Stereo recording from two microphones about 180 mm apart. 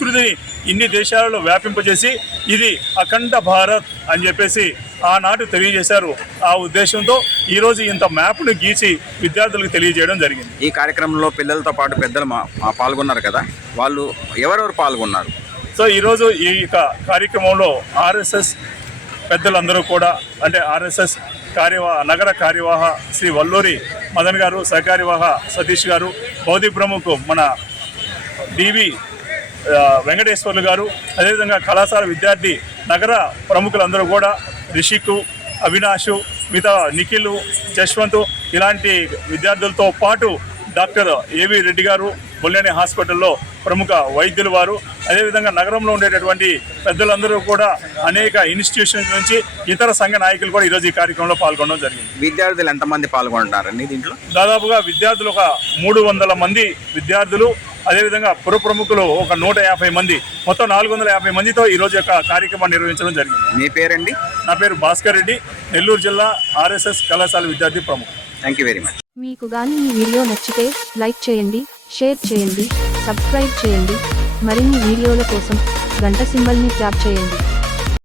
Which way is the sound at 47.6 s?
30° right (ahead or behind).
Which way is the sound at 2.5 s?
35° right (ahead or behind).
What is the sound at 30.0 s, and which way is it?
A man's voice, 30° right (ahead or behind).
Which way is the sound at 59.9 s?
35° right (ahead or behind).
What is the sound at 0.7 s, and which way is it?
A man's voice, 35° right (ahead or behind).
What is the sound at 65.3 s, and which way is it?
Speech, 40° right (ahead or behind).